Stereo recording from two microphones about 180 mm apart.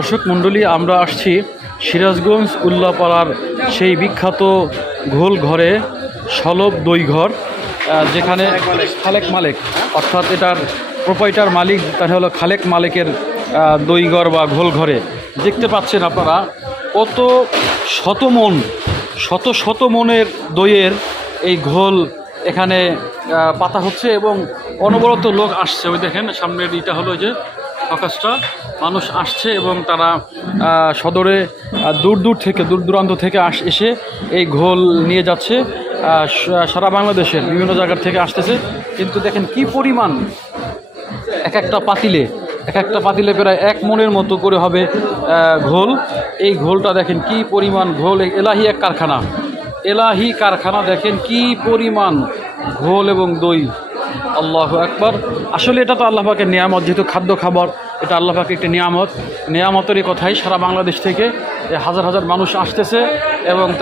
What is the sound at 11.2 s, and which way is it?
A man's voice, 5° left (ahead or behind).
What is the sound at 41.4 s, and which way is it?
A man's voice, 5° right (ahead or behind).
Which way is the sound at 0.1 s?
Centre (ahead or behind).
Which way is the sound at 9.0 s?
20° left (ahead or behind).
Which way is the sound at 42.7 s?
Centre (ahead or behind).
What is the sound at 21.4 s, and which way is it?
A man's voice, centre (ahead or behind).